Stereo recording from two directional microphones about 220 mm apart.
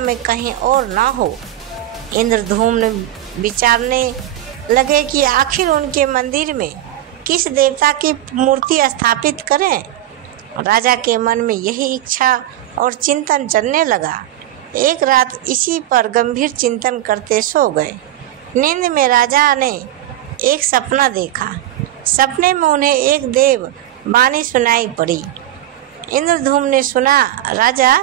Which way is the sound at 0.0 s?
40° right (ahead or behind).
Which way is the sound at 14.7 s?
40° right (ahead or behind).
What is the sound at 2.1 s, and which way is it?
A woman's voice, 40° right (ahead or behind).